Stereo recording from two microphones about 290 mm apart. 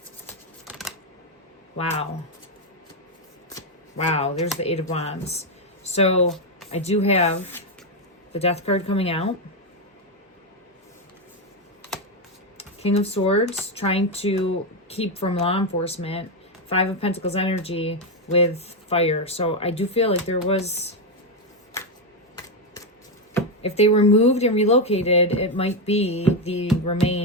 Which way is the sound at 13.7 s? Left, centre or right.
Centre.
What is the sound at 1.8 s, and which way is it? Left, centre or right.
Speech, left.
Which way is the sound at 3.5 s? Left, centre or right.
Left.